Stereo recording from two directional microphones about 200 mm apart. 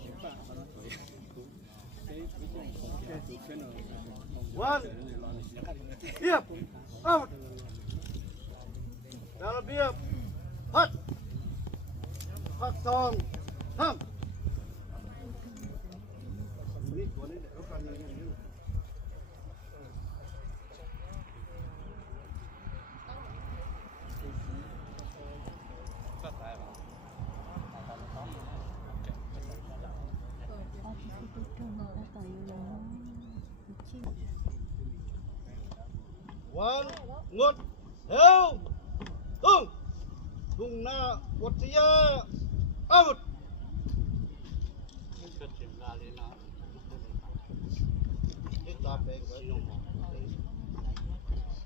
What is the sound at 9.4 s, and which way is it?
Vehicle, 10° left (ahead or behind).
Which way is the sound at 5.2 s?
55° right (ahead or behind).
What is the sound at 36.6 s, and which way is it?
Speech, 35° left (ahead or behind).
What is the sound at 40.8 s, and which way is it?
Speech, 30° left (ahead or behind).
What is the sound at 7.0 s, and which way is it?
Speech, 10° left (ahead or behind).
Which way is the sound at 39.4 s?
30° left (ahead or behind).